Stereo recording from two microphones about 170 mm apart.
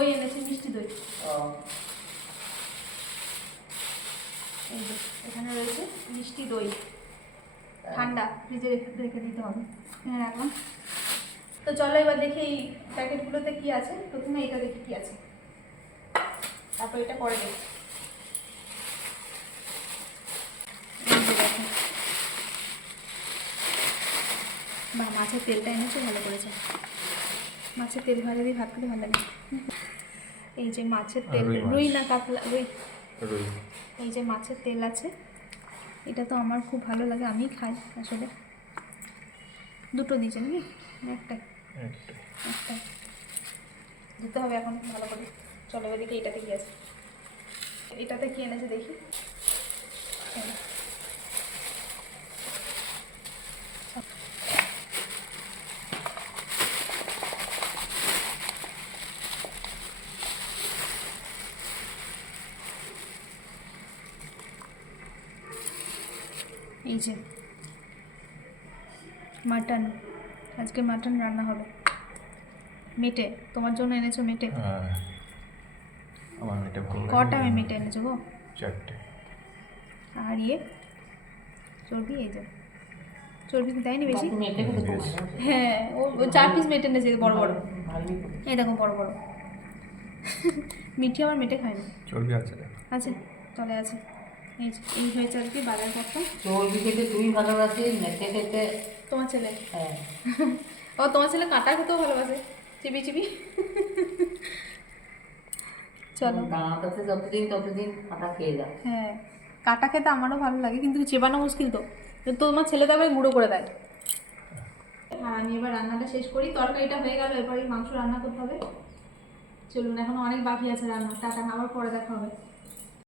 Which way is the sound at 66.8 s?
75° left (ahead or behind).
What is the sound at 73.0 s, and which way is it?
A woman's voice, 70° left (ahead or behind).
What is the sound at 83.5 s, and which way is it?
A woman's voice, 65° left (ahead or behind).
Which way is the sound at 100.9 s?
65° left (ahead or behind).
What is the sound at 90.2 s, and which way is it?
A woman's voice, 75° left (ahead or behind).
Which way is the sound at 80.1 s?
60° left (ahead or behind).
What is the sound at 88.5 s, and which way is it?
A woman's voice, 75° left (ahead or behind).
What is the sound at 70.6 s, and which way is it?
A woman's voice, 75° left (ahead or behind).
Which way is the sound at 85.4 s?
70° left (ahead or behind).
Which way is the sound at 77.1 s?
70° left (ahead or behind).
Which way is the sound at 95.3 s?
75° left (ahead or behind).